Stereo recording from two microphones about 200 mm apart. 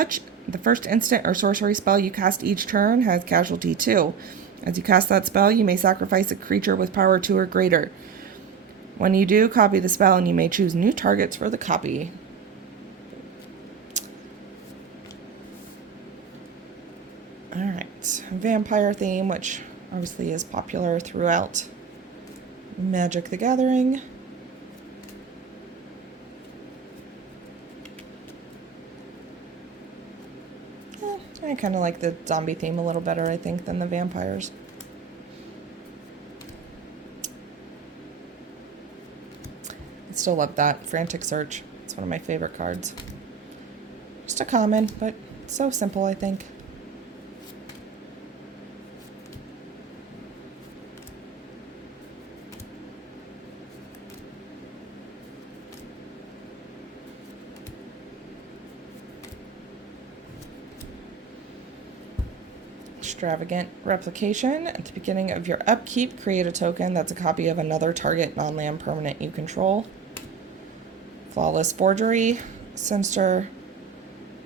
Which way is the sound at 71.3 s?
35° right (ahead or behind).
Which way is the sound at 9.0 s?
45° right (ahead or behind).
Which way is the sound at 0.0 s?
45° right (ahead or behind).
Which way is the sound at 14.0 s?
35° right (ahead or behind).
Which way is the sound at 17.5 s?
40° right (ahead or behind).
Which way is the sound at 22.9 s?
35° right (ahead or behind).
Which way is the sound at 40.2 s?
40° right (ahead or behind).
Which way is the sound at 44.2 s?
35° right (ahead or behind).